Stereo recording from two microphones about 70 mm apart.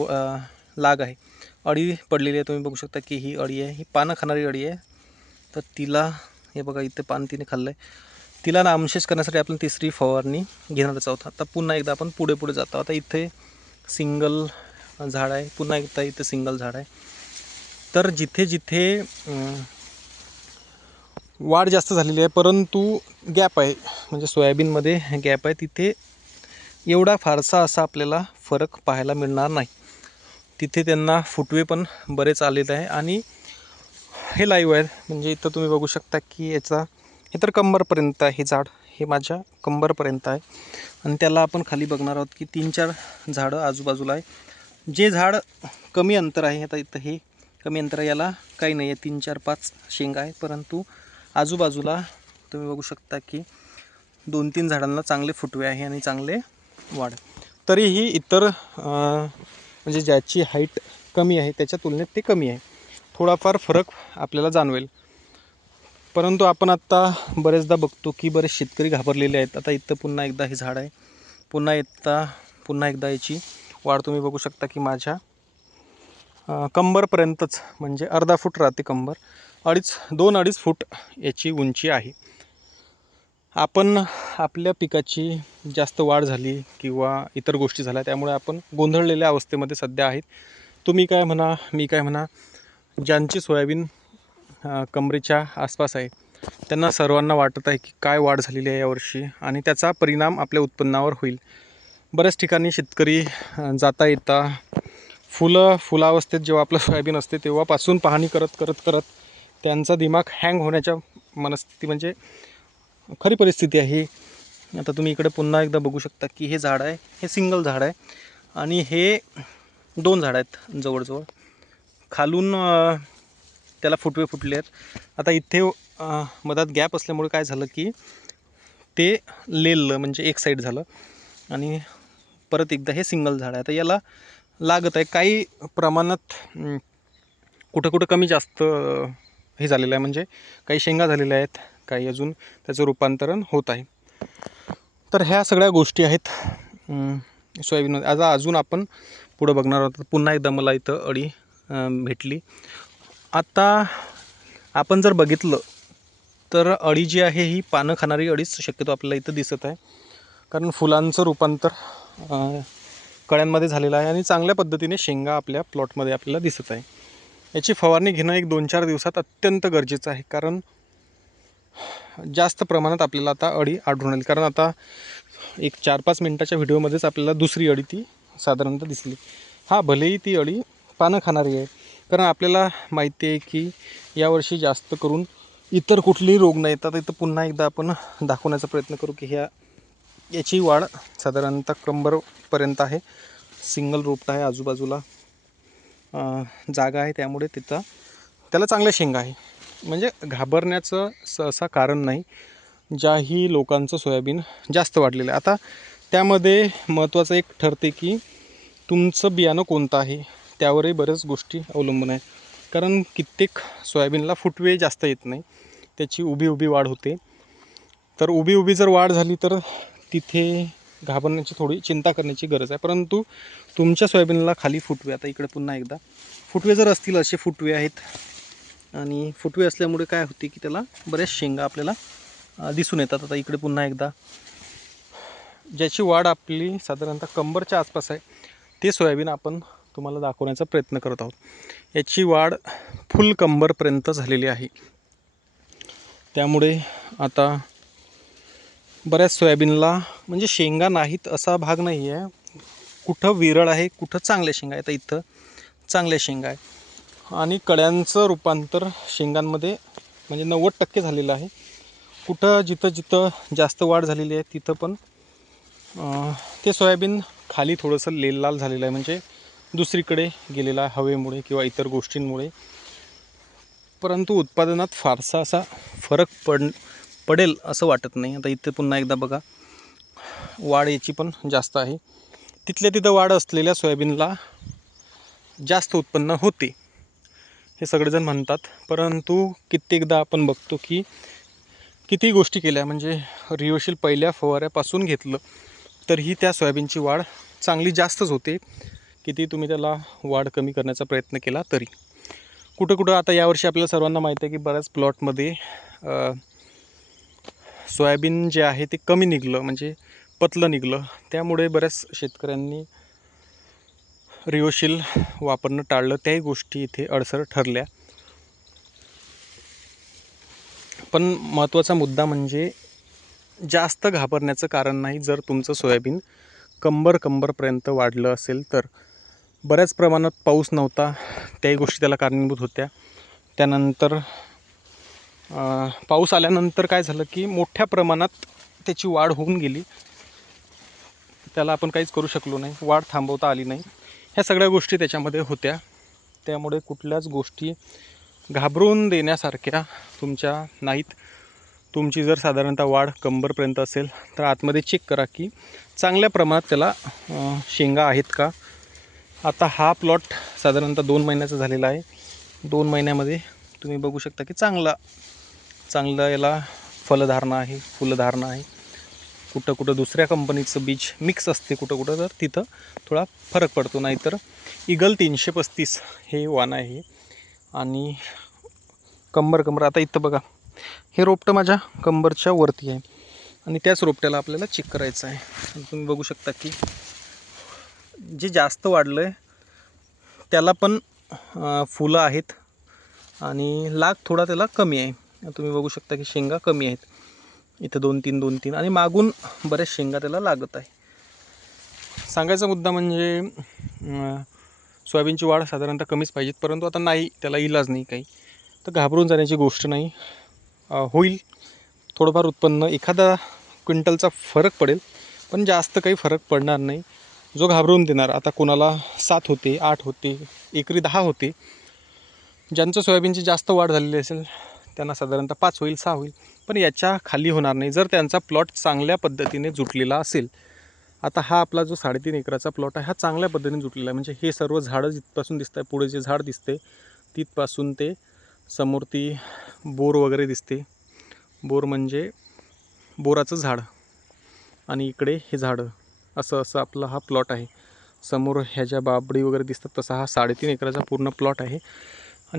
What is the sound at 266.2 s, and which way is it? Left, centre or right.
Speech, right.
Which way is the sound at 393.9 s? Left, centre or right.
Right.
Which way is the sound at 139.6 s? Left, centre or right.
Right.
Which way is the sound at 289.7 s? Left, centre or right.
Right.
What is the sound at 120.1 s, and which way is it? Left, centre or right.
Speech, centre.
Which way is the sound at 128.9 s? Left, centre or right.
Centre.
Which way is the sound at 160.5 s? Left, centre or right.
Right.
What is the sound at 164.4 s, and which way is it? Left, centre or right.
Speech, right.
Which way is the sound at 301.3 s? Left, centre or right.
Centre.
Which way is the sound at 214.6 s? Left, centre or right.
Right.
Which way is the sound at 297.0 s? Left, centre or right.
Right.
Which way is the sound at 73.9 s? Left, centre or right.
Right.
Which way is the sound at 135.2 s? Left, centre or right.
Right.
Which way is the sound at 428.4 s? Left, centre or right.
Right.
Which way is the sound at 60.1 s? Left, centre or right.
Left.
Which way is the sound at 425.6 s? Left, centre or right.
Right.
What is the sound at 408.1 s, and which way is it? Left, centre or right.
Speech, centre.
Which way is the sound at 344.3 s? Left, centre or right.
Right.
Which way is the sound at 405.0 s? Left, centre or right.
Right.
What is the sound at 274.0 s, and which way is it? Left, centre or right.
Speech, right.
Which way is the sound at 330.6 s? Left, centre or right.
Centre.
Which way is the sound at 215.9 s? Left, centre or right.
Right.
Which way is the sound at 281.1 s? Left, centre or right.
Right.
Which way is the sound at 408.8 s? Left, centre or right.
Right.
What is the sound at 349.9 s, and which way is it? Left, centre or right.
Speech, centre.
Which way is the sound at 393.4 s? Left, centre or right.
Right.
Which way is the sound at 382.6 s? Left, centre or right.
Right.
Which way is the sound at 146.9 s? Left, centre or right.
Right.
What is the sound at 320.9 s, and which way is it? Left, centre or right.
Speech, right.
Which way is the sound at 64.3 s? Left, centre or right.
Right.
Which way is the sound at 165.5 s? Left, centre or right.
Right.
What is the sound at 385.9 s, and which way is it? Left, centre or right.
Speech, centre.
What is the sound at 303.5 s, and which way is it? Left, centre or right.
Speech, right.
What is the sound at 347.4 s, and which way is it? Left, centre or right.
Speech, right.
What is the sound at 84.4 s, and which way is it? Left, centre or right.
Speech, centre.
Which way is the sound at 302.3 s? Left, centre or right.
Right.